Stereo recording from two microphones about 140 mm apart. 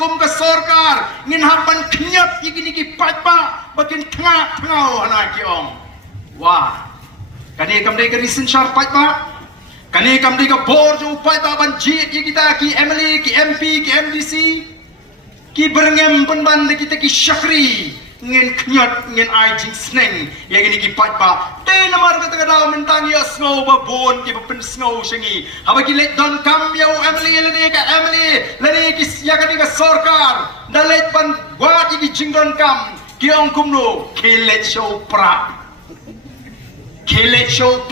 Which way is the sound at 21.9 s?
25° left (ahead or behind).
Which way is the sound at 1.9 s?
5° right (ahead or behind).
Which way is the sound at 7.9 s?
Centre (ahead or behind).